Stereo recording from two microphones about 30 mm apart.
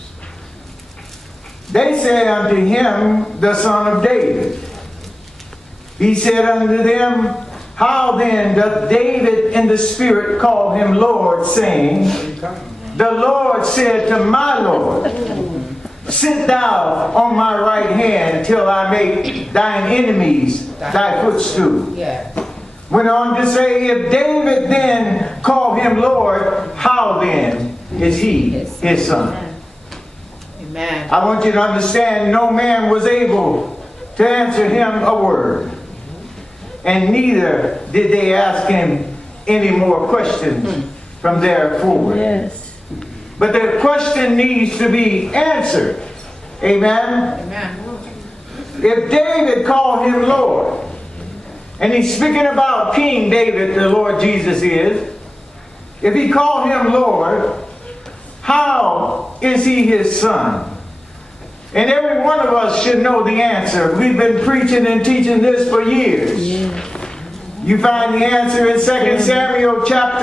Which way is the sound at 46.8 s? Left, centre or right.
Left.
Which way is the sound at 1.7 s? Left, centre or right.
Left.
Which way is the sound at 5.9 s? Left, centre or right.
Left.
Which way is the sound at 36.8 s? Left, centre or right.
Left.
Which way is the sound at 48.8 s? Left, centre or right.
Left.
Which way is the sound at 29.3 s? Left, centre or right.
Centre.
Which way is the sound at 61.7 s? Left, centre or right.
Left.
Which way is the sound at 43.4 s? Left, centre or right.
Left.